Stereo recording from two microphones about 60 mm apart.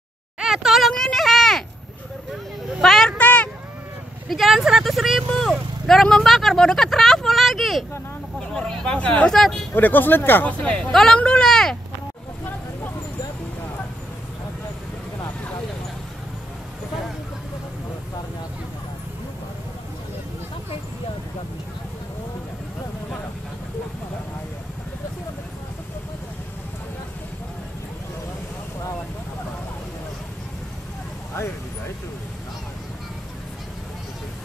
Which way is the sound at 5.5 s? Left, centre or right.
Centre.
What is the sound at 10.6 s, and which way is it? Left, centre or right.
Speech, centre.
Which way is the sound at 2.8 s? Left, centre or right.
Centre.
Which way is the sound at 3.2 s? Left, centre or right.
Left.